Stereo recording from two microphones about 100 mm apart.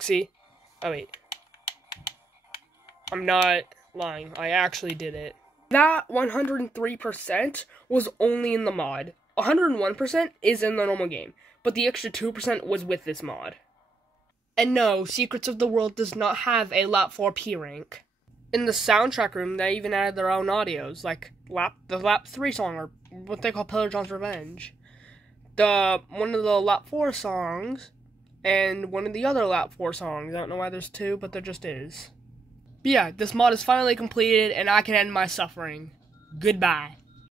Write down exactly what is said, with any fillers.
See? Oh, wait. I'm not lying. I actually did it. That one hundred three percent was only in the mod. one hundred one percent is in the normal game, but the extra two percent was with this mod. And no, Secrets of the World does not have a lap four P rank. In the soundtrack room, they even added their own audios, like lap the lap three song, or what they call Pillar John's Revenge. The one of the lap four songs, and one of the other lap four songs. I don't know why there's two, but there just is. But yeah, this mod is finally completed, and I can end my suffering. Goodbye.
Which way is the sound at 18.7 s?
5° right (ahead or behind).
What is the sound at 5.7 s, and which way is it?
Speech, 15° left (ahead or behind).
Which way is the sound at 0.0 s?
5° left (ahead or behind).